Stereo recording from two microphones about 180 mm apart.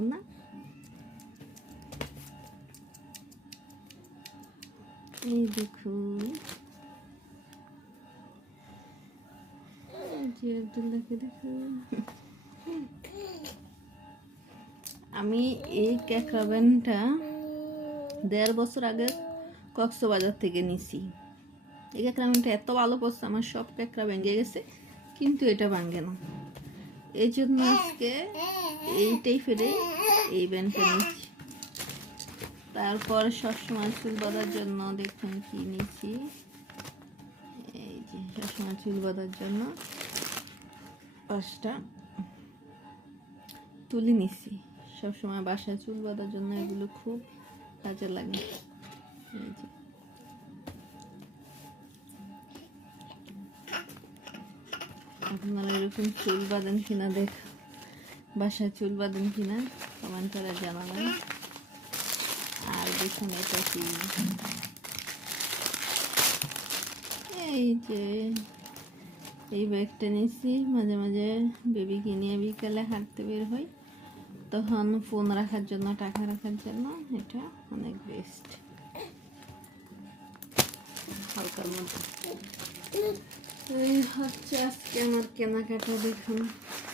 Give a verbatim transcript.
এই দেখুন জি আব্দুল্লাহকে দেখুন। আমি এই ক্যাকড়া ব্যান্ডটা দেড় বছর আগে কক্সবাজার থেকে নিছি। এই ক্যাকড়া ব্যান্ডটা এত ভালো পড়ছে, আমার সব ক্যাকড়া ভেঙে গেছে কিন্তু এটা ভাঙে না। এই জন্য আজকে এইটাই ফেলে এই ব্যান্ডটা নিচ্ছি। তারপর সবসময় চুল বাঁধার জন্য দেখুন কি নিচ্ছি, এই যে সবসময় চুল বাঁধার জন্য পাঁচটা তুলি নিচ্ছি। সবসময় বাসায় চুল বাঁধার জন্য এগুলো খুব কাজে লাগে। এই যে আপনারা এরকম চুল বাঁধেন কিনা দেখ, বাসায় চুল বাঁধেন কিনা কমেন্ট করে জানাবেন। আর দেখুন এটা কি, এই যে এই ব্যাগটা নিয়েছি। মাঝে মাঝে বেবিকে নিয়ে বিকালে হাঁটতে বের হই, তখন ফোন রাখার জন্য, টাকা রাখার জন্য এটা অনেক বেস্ট। হালকার মধ্যে এই হচ্ছে আজকে আমার কেনাকাটা দেখুন।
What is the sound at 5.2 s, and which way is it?
Speech, 5° right (ahead or behind).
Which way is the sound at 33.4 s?
10° right (ahead or behind).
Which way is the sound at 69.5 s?
40° right (ahead or behind).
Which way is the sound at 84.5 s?
55° right (ahead or behind).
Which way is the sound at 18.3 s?
40° right (ahead or behind).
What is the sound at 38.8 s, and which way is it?
Speech, 40° right (ahead or behind).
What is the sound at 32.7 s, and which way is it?
Speech, 40° right (ahead or behind).